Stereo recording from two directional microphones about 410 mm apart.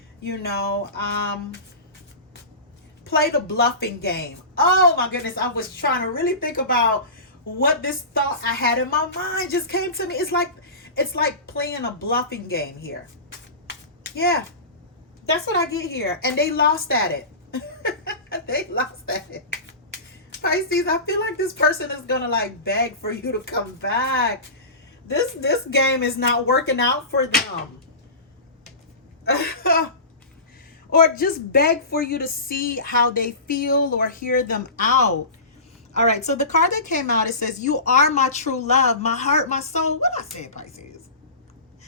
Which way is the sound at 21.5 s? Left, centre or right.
Left.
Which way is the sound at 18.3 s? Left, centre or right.
Left.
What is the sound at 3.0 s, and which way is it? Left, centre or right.
A woman's voice, left.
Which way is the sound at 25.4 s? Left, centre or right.
Left.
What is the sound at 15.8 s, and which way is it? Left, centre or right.
A woman's voice, left.